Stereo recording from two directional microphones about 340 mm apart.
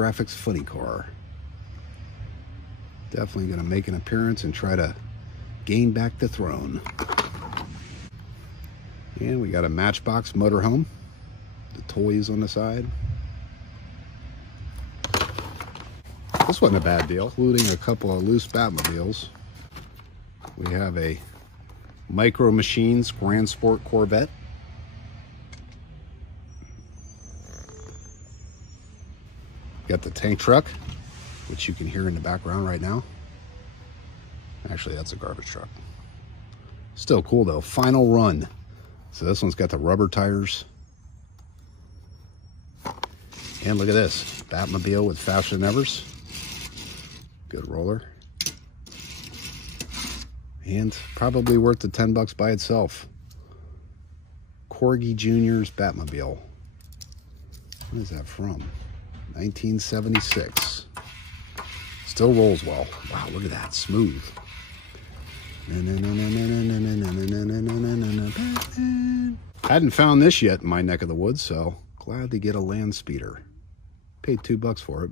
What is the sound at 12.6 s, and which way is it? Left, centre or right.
Speech, left.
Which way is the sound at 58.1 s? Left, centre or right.
Left.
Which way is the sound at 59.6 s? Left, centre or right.
Centre.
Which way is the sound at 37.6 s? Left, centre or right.
Centre.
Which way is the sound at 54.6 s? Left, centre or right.
Left.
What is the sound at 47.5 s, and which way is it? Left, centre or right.
Speech, centre.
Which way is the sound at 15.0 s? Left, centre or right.
Centre.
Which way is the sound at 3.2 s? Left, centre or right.
Left.